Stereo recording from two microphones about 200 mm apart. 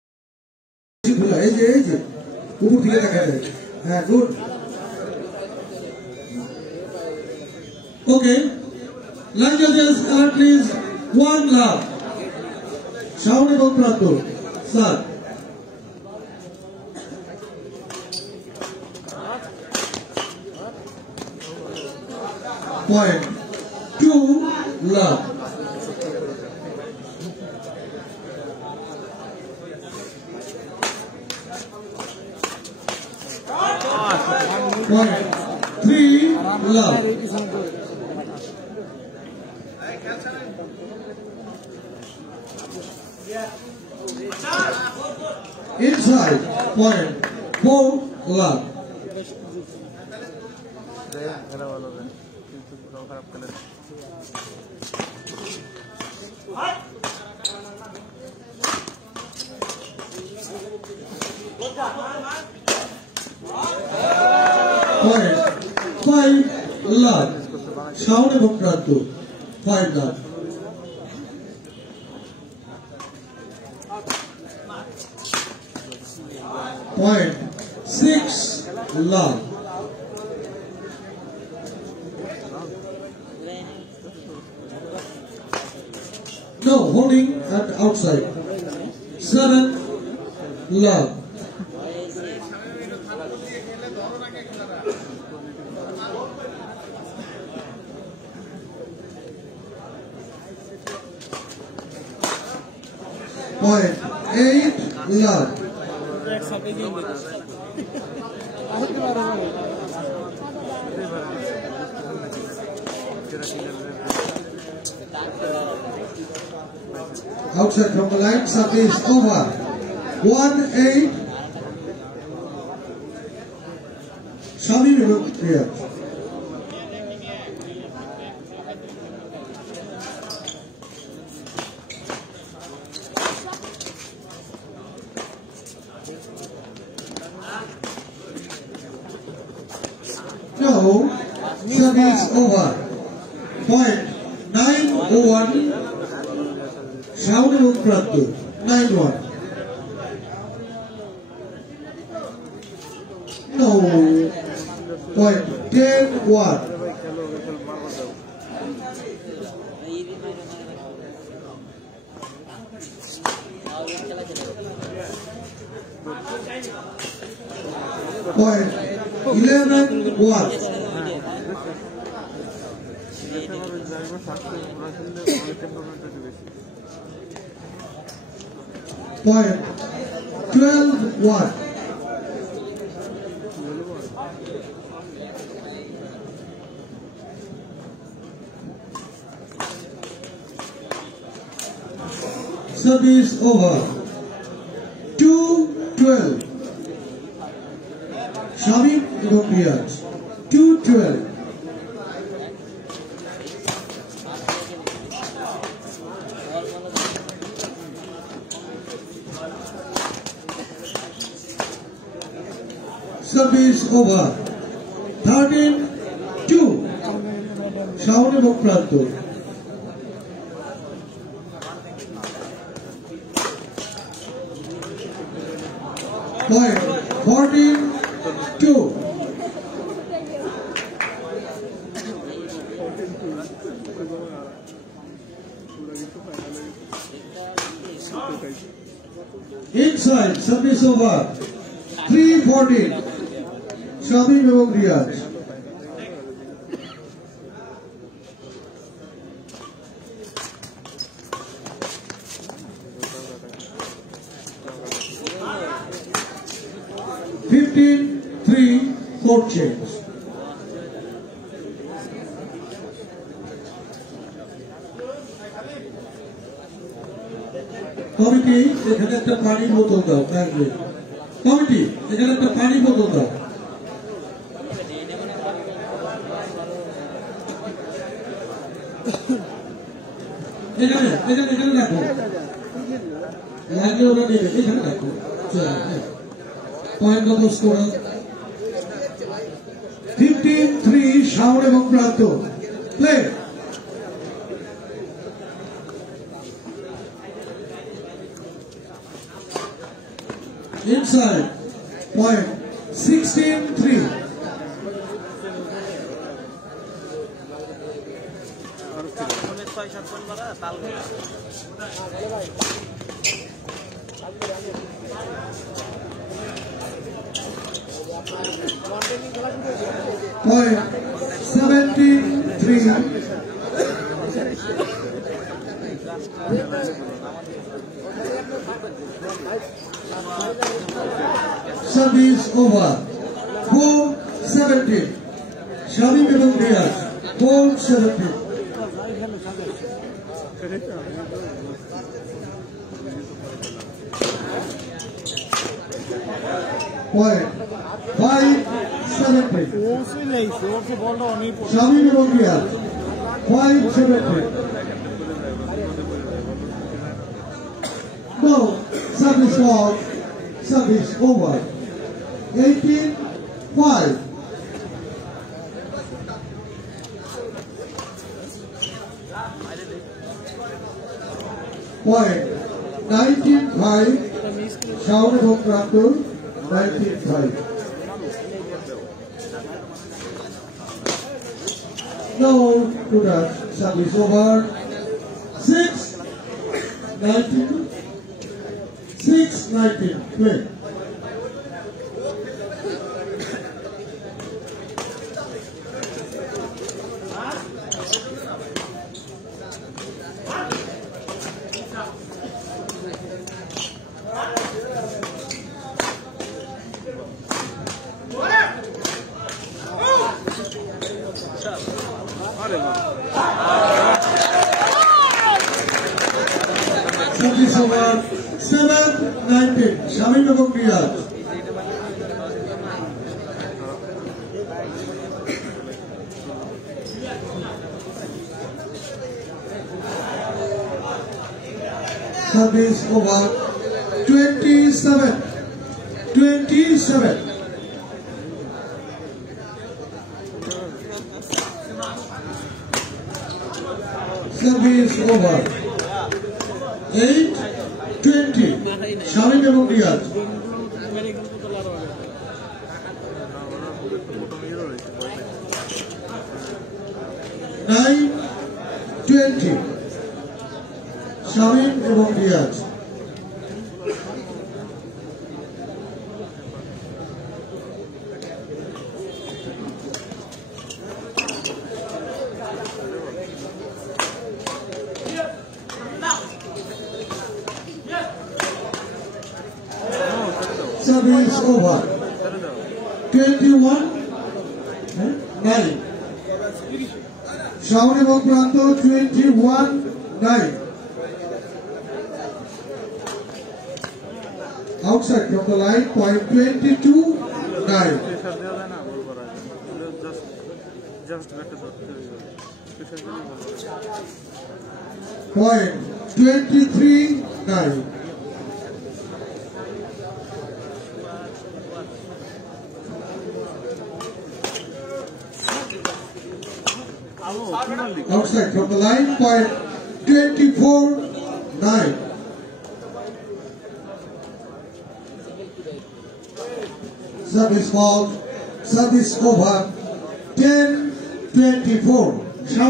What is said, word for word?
এই যে এই যে উপর দিকে দেখা যায়। হ্যাঁ good okay line জাজেস colour please one love Shaon এবং প্রান্ত স্যার পয়েন্ট টু লাভ Point three love. Inside point four love. Point five love. Shaun এবং প্রান্ত five love. Point six love. No holding and outside. Seven love. Point eight love. Outside from the line, service over. One eight. Shami will clear. No, service over. Point nine one. Shaun এবং প্রান্ত nine one. No. Point ten one. Point eleven one. Point twelve one. Service over. Two twelve. Shamim এবং Riyaz. Two twelve. Service over. Thirteen two. Shaun এবং প্রান্ত. Point fourteen two. Inside service over. Three fourteen. Shamim এবং Riyaz. Fifteen three court change. Committee এখানে একটা পানির বোতল দাও। Committee এখানে একটা পানির বোতল দাও। এখানে এখানে এখানে রাখো, লাগে ওরা নেবে, এখানে রাখো। পয়েন্ট কত স্কোর? ফিফটিন থ্রি শাওন এবং প্রান্ত। Play. Inside point sixteen three. Point seventeen three. Service over. Four seventeen. Shabib এবং Riyaz. Four seventeen. Point five seventeen. Shabib এবং Riyaz. Five seventeen. No. Service off. Service over. eighteen five. Point nineteen five. Shaun এবং প্রান্তর nineteen five. No to that. Service over. six nineteen. six nineteen. Play. Service over. seven nineteen. Shabib এবং Riyaz. Service over. twenty-seven twenty-seven. Service over. eight twenty. Shabib এবং Riyaz. nine twenty. Shabib এবং Riyaz. Service over. twenty-one nine. Shaun এবং প্রান্ত twenty-one nine. Outside from the line, point twenty-two nine. Point twenty-three nine. Outside from the line, point twenty-four nine. Service fault, service over, ten twenty-four.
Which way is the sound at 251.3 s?
Centre (ahead or behind).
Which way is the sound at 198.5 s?
60° left (ahead or behind).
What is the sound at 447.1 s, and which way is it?
A man's voice, 60° left (ahead or behind).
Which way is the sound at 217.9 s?
60° left (ahead or behind).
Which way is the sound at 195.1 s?
60° left (ahead or behind).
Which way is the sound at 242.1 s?
60° left (ahead or behind).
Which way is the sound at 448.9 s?
45° left (ahead or behind).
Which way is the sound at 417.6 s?
60° left (ahead or behind).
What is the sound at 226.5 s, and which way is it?
A man's voice, 60° left (ahead or behind).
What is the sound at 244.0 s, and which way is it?
A man's voice, 60° left (ahead or behind).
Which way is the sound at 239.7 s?
60° left (ahead or behind).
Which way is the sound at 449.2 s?
60° left (ahead or behind).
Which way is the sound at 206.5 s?
25° right (ahead or behind).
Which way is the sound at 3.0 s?
60° left (ahead or behind).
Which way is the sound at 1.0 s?
60° left (ahead or behind).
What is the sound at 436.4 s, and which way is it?
A man's voice, 60° left (ahead or behind).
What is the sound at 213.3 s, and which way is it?
A man's voice, 60° left (ahead or behind).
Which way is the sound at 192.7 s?
60° left (ahead or behind).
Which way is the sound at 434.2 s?
60° left (ahead or behind).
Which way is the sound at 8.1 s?
60° left (ahead or behind).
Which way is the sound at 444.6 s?
60° left (ahead or behind).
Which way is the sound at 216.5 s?
60° left (ahead or behind).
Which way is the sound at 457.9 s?
60° left (ahead or behind).